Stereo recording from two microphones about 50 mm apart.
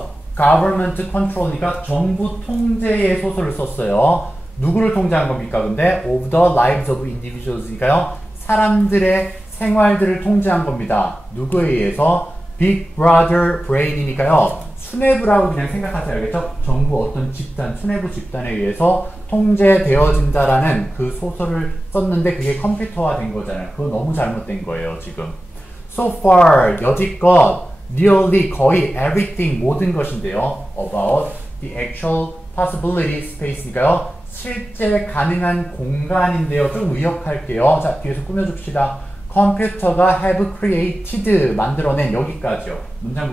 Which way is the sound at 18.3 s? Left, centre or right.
Left.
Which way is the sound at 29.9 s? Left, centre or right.
Left.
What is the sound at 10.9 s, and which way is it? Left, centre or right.
Speech, left.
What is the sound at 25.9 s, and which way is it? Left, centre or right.
Speech, left.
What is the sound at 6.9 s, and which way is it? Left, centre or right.
Speech, left.